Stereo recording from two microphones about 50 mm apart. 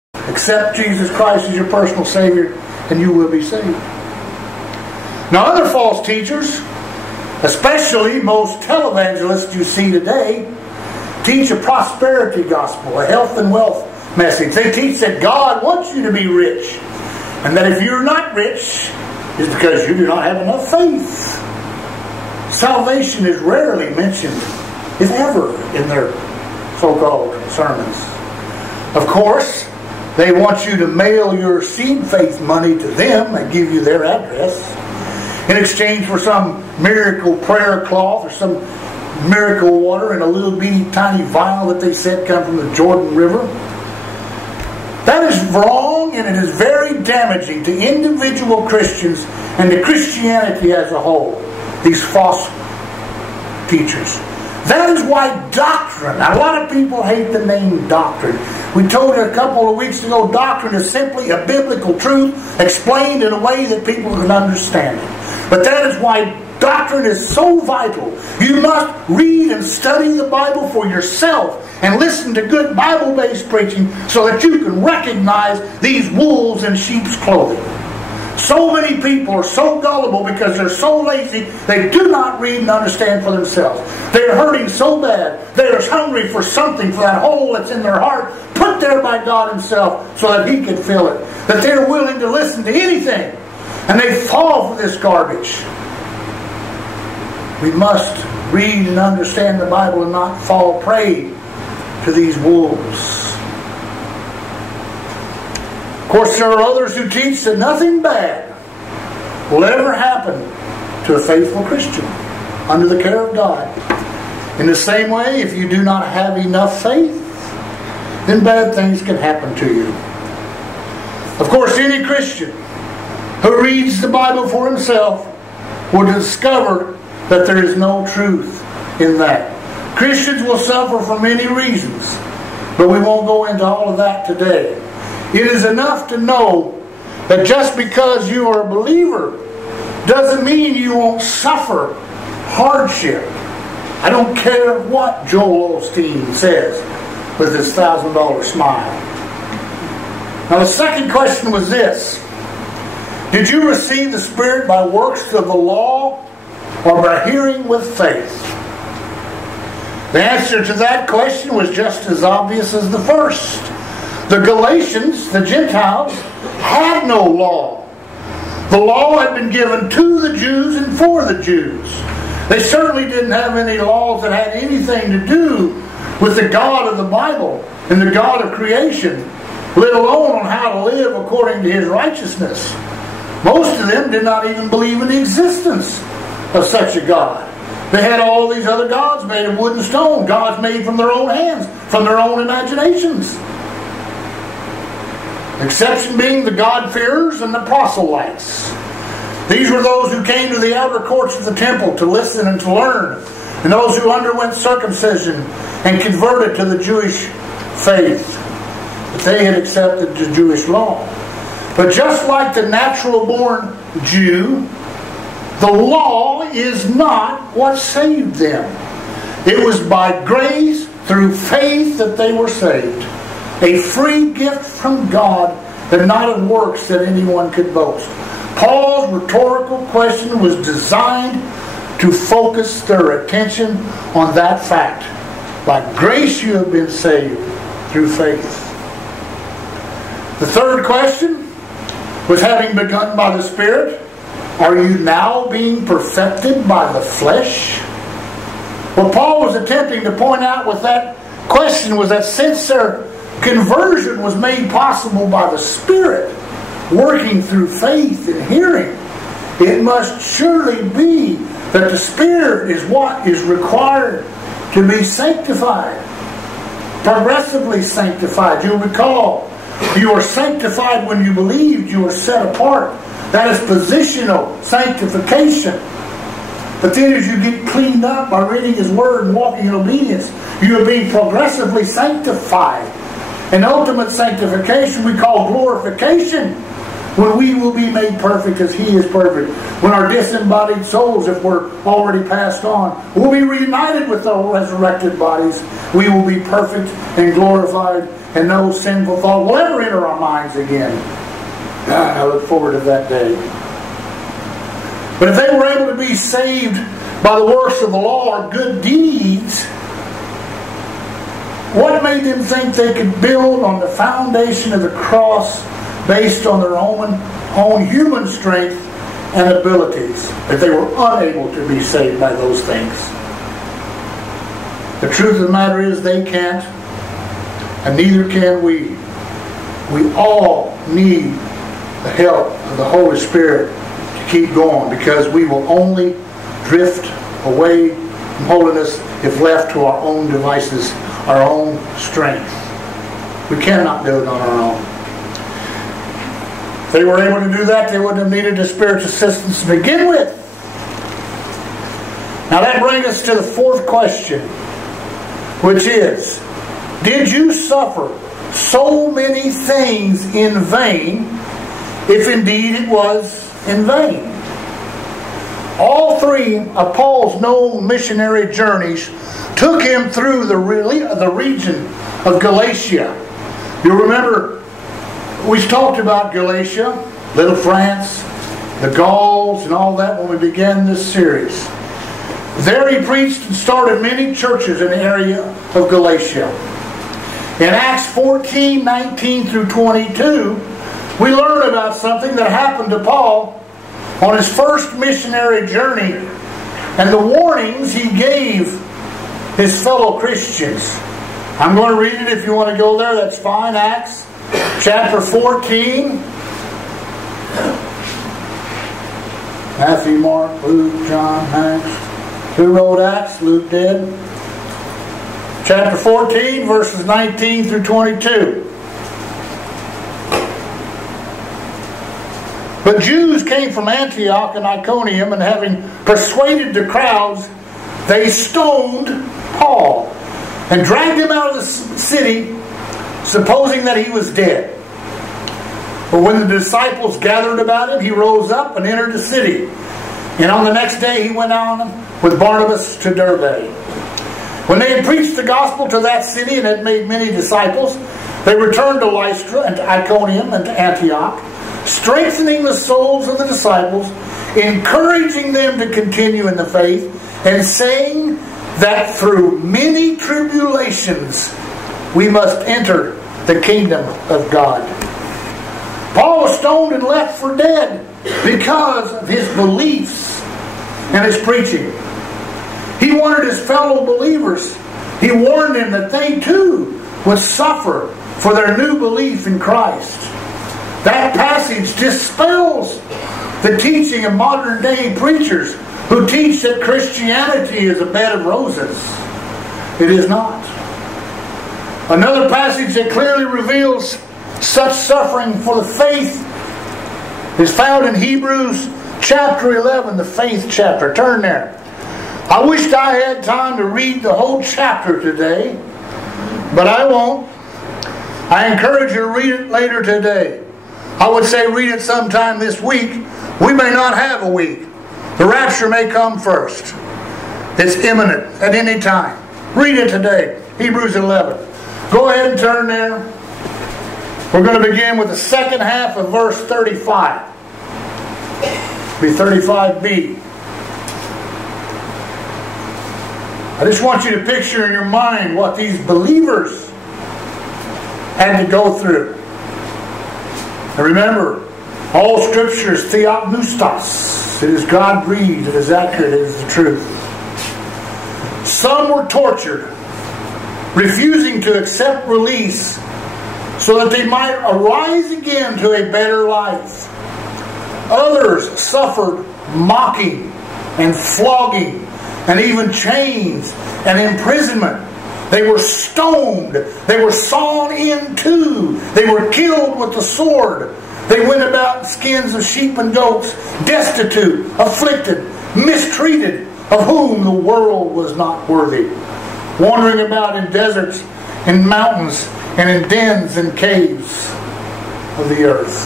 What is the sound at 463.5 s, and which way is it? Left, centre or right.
A man's voice, left.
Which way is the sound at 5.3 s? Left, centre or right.
Left.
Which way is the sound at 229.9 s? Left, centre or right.
Left.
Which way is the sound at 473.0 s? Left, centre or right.
Left.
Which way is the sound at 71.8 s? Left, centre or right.
Left.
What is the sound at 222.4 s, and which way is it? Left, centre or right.
A woman's voice, left.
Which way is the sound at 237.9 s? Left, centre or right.
Centre.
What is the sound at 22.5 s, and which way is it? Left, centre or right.
A man's voice, left.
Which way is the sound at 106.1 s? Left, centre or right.
Left.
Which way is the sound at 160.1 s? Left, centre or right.
Left.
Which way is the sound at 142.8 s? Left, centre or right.
Left.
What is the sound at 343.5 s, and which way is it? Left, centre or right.
A man's voice, centre.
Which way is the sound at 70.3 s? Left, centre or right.
Left.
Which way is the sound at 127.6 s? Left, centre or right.
Left.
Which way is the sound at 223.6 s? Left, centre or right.
Left.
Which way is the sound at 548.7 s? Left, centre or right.
Left.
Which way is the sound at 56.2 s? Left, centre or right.
Left.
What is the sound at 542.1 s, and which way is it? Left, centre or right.
Speech, left.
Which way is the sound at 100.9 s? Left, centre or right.
Left.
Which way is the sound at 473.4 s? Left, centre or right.
Left.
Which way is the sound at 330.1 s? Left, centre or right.
Left.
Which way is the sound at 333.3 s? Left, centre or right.
Centre.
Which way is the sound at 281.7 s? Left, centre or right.
Left.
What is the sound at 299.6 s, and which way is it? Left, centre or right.
Speech, left.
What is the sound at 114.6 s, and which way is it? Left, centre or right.
A man's voice, left.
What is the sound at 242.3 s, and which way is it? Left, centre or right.
Speech, left.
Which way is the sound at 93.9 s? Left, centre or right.
Left.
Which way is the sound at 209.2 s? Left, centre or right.
Left.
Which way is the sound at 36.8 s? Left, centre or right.
Left.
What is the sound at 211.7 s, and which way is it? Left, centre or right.
A man's voice, left.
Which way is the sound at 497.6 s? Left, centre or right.
Left.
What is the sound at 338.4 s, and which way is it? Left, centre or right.
Speech, centre.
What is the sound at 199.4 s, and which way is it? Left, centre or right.
A man's voice, left.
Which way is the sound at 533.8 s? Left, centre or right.
Left.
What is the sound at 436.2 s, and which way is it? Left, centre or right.
A man's voice, left.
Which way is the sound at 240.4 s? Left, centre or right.
Left.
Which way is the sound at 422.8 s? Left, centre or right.
Left.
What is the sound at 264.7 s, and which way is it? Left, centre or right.
Speech, left.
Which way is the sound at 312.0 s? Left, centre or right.
Left.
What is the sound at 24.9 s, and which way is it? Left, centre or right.
A man's voice, left.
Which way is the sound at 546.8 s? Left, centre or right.
Centre.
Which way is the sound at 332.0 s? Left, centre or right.
Centre.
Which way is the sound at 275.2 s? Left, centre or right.
Left.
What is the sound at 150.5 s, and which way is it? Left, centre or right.
A man's voice, left.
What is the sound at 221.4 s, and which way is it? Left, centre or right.
Speech, left.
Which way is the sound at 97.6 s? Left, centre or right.
Left.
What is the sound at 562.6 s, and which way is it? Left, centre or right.
A man's voice, left.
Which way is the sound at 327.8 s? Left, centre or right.
Centre.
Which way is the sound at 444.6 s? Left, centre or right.
Left.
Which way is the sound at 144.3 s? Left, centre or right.
Left.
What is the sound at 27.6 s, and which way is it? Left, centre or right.
Speech, centre.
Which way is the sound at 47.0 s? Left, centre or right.
Left.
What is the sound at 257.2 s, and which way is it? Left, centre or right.
Speech, left.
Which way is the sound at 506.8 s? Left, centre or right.
Centre.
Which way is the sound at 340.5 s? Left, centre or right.
Centre.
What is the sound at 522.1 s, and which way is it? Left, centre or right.
Speech, left.